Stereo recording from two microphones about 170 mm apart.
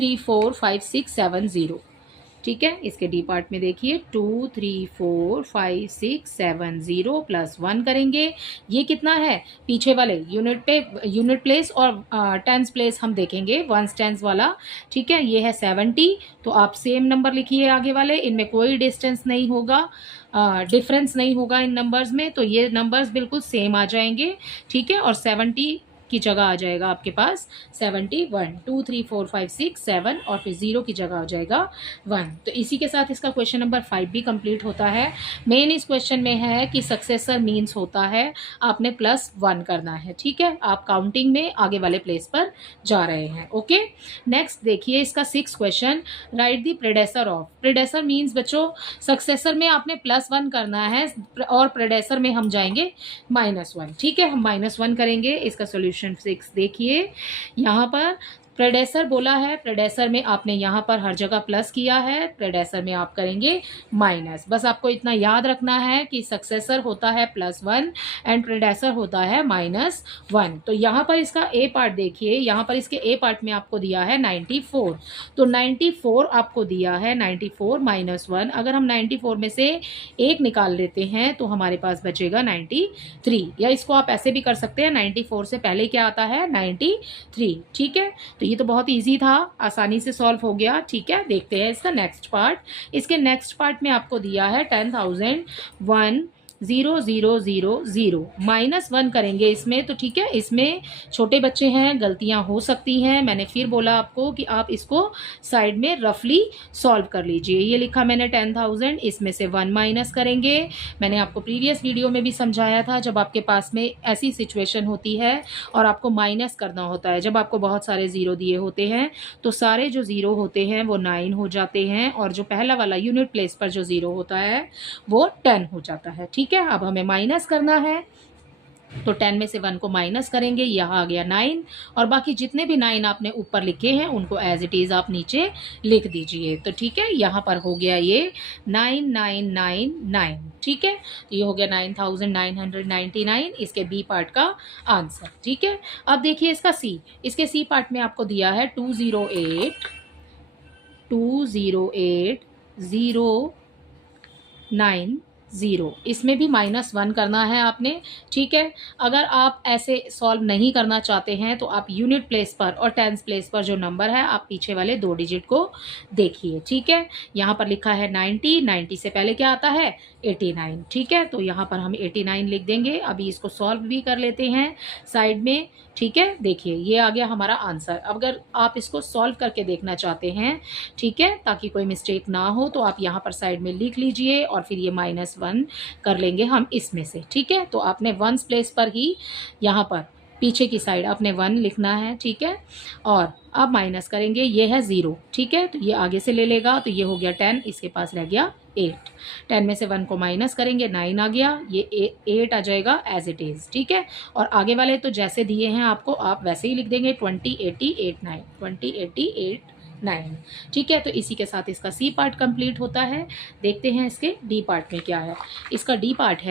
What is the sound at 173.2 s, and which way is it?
A woman's voice, 45° right (ahead or behind).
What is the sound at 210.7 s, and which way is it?
A woman's voice, 30° right (ahead or behind).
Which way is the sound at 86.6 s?
30° right (ahead or behind).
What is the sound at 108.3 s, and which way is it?
A woman's voice, 40° right (ahead or behind).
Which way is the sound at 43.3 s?
30° right (ahead or behind).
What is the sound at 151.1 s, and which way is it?
Speech, 45° right (ahead or behind).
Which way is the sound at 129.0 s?
40° right (ahead or behind).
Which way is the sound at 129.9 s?
40° right (ahead or behind).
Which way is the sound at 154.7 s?
40° right (ahead or behind).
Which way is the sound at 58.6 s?
35° right (ahead or behind).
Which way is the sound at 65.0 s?
35° right (ahead or behind).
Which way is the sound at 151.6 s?
45° right (ahead or behind).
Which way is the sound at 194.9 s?
35° right (ahead or behind).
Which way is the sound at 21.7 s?
45° right (ahead or behind).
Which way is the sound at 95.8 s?
45° right (ahead or behind).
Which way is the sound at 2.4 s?
45° right (ahead or behind).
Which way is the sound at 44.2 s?
40° right (ahead or behind).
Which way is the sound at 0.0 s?
30° right (ahead or behind).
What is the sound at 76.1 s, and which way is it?
A woman's voice, 45° right (ahead or behind).